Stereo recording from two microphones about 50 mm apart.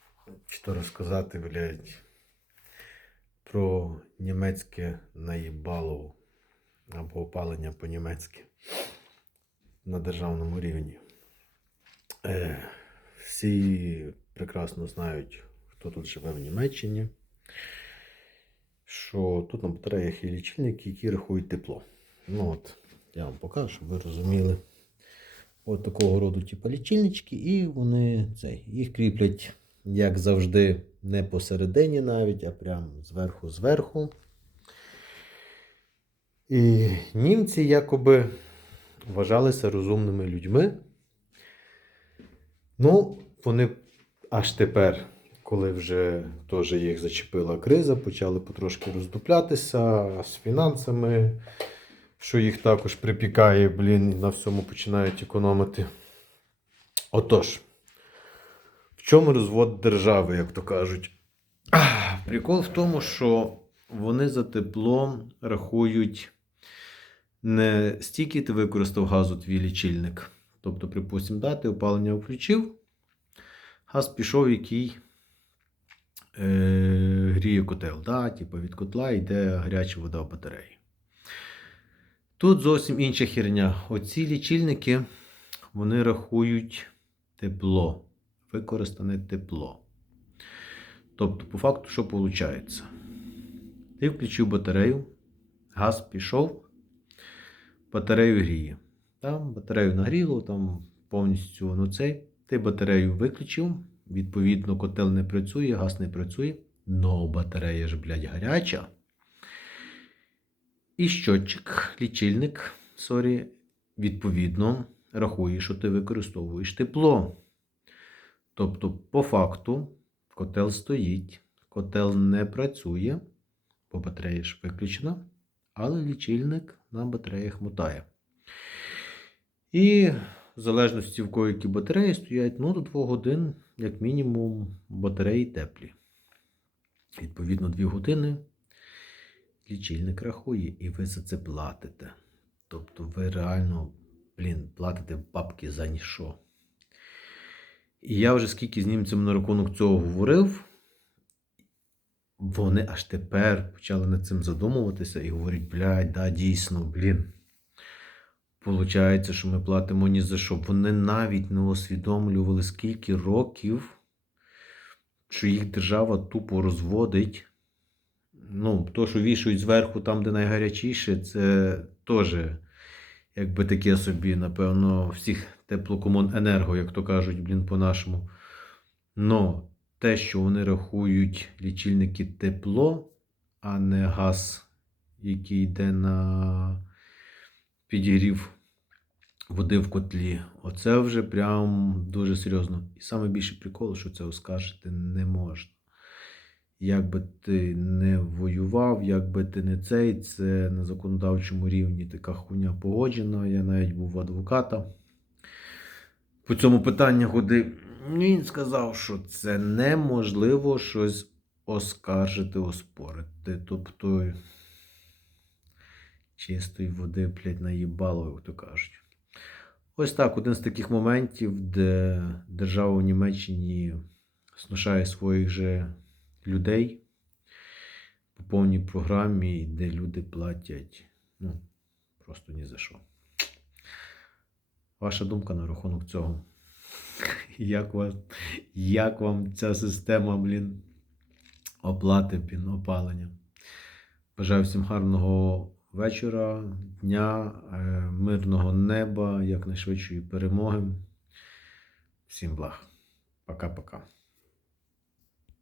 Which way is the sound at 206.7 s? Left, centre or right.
Right.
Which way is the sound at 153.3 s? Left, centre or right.
Right.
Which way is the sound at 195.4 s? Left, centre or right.
Right.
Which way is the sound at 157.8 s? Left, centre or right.
Right.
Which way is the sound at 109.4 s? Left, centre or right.
Right.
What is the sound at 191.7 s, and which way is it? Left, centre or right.
Speech, right.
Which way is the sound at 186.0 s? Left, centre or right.
Right.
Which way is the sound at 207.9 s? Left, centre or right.
Right.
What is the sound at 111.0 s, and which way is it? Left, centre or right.
A man's voice, right.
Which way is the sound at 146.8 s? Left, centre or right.
Right.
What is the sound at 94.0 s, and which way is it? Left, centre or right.
Speech, right.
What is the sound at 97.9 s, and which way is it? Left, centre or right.
A man's voice, right.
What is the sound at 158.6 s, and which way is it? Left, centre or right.
Speech, right.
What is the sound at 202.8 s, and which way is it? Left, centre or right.
Speech, right.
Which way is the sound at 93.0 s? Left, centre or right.
Right.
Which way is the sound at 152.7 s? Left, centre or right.
Right.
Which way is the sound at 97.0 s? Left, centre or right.
Right.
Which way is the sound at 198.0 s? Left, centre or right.
Right.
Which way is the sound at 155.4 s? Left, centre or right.
Right.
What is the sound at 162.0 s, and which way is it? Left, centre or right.
Speech, right.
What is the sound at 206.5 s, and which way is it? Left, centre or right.
Speech, right.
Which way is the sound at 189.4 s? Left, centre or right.
Right.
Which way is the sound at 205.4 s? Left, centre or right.
Right.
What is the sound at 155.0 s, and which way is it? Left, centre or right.
Speech, right.